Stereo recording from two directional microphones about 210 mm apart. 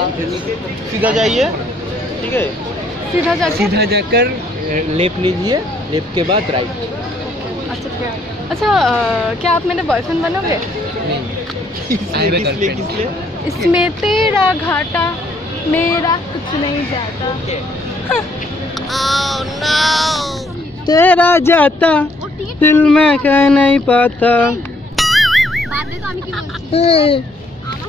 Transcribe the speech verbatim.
सीधा जाइए, ठीक है, सीधा जाकर सीधा जाकर लेफ्ट लीजिए, लेफ्ट के बाद राइट। अच्छा क्या अच्छा आ, क्या आप मेरे बॉयफ्रेंड बनोगे? नहीं। इसमें तेरा घाटा मेरा कुछ नहीं जाता। oh, no. तेरा जाता दिल में कह नहीं पाता।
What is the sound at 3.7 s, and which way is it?
Speech, 50° right (ahead or behind).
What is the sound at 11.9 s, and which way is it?
Speech, 50° right (ahead or behind).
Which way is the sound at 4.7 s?
30° right (ahead or behind).